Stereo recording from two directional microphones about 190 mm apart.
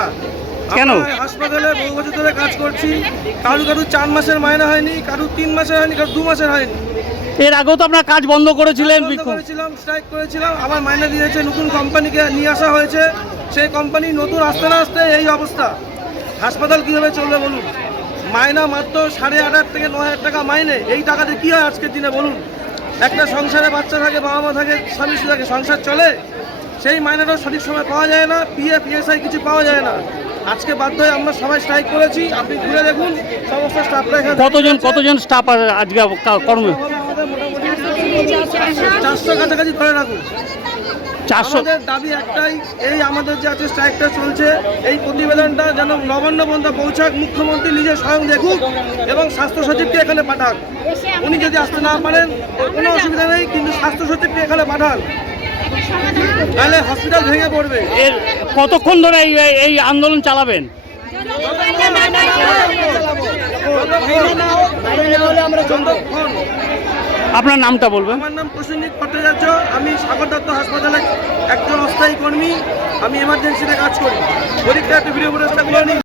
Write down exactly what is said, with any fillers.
কেন? হাসপাতালে বহু বছর ধরে কাজ করছি, কারু কারু চার মাসের মাইনে হয়নি, কারু তিন মাসের হয়নি, কারু দু মাসের হয়নি। এর আগেও তো আপনার কাজ বন্ধ করেছিলেন, করেছিলাম, স্ট্রাইক করেছিলাম, আবার মাইনে দিয়েছে, নতুন কোম্পানিকে নিয়ে আসা হয়েছে, সেই কোম্পানি নতুন আসতে না আসতে এই অবস্থা। হাসপাতাল কীভাবে চলবে বলুন? মাইনা মাত্র সাড়ে আট হাজার থেকে নয় হাজার টাকা মাইনে, এই টাকাতে কী হয় আজকের দিনে বলুন? একটা সংসারে বাচ্চা থাকে, বাবা মা থাকে, স্বামী স্ত্রী থাকে, সংসার চলে, সেই মাইনাটাও সঠিক সময় পাওয়া যায় না, পিএফ পিএসআই কিছু পাওয়া যায় না। আজকে বাধ্য হয়ে আমরা সবাই স্ট্রাইক করেছি, আপনি ঘুরে দেখুন সমস্ত স্টাফরা। কতজন কতজন স্টাফ আজকে কর্মে? চারশো কাছাকাছি ধরে রাখুন। চারশো। দাবি একটাই, এই আমাদের যে আজকে স্ট্রাইকটা চলছে, এই প্রতিবেদনটা যেন নবান্ন পর্যন্ত পৌঁছাক, মুখ্যমন্ত্রী নিজে স্বয়ং দেখুক এবং স্বাস্থ্য সচিবকে এখানে পাঠাক। উনি যদি আসতে না পারেন কোনো অসুবিধা নেই, কিন্তু স্বাস্থ্য সচিবকে এখানে পাঠান, তাহলে হসপিটাল ভেঙে পড়বে। এর কতক্ষণ ধরে এই আন্দোলন চালাবেন? আপনার নামটা বলবেন? আমার নাম প্রসেনজিৎ ভট্টাচার্য, আমি সাগর দত্ত হাসপাতালে একজন অস্থায়ী কর্মী, আমি এমার্জেন্সিতে কাজ করি। পরীক্ষা একটু ভিডিও করে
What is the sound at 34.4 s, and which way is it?
Speech, 30° left (ahead or behind).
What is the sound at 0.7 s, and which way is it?
Speech, 10° left (ahead or behind).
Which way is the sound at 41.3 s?
25° left (ahead or behind).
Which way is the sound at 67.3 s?
15° left (ahead or behind).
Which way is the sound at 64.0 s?
35° left (ahead or behind).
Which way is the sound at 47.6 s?
20° left (ahead or behind).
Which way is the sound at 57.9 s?
25° left (ahead or behind).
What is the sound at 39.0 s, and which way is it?
Speech, 20° left (ahead or behind).